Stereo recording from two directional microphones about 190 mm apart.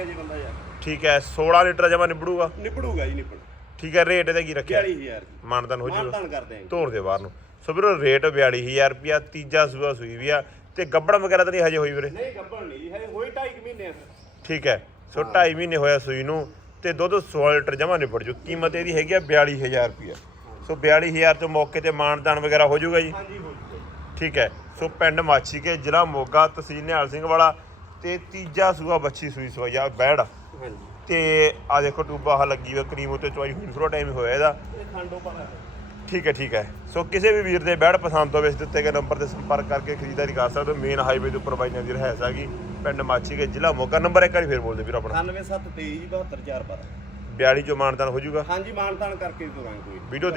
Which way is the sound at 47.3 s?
10° right (ahead or behind).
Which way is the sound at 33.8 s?
15° right (ahead or behind).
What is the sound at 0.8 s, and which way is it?
A man's voice, 5° right (ahead or behind).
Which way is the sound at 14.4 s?
10° right (ahead or behind).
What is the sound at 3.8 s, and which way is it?
A man's voice, 5° right (ahead or behind).